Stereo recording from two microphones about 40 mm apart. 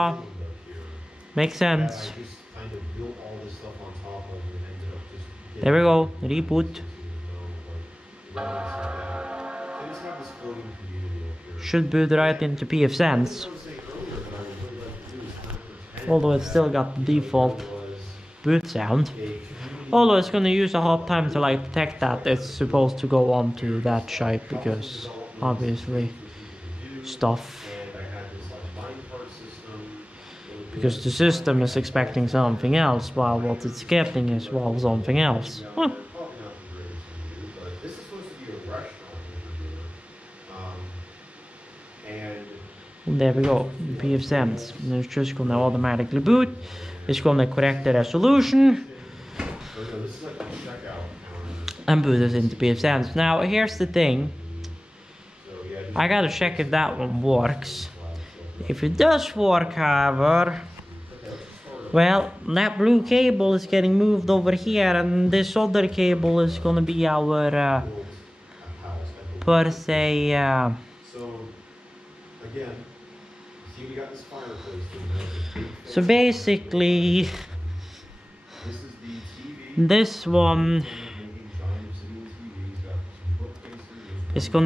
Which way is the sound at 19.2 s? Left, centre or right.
Right.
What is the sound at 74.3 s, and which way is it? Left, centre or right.
Speech, centre.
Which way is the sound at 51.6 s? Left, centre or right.
Centre.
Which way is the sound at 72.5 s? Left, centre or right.
Right.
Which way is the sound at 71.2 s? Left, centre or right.
Centre.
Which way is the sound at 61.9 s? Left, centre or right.
Centre.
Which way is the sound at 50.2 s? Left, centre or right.
Right.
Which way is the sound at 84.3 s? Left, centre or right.
Centre.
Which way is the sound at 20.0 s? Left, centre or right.
Centre.